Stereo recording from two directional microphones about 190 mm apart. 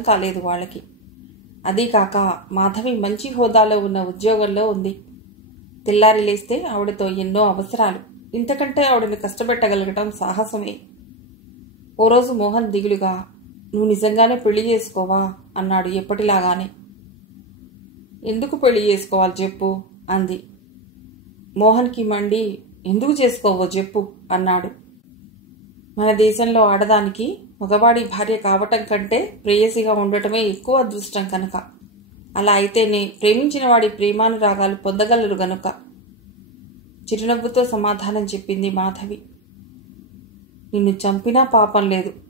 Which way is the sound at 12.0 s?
30° left (ahead or behind).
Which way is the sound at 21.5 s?
30° left (ahead or behind).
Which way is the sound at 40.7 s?
35° left (ahead or behind).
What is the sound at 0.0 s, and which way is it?
A woman's voice, 35° left (ahead or behind).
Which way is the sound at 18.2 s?
30° left (ahead or behind).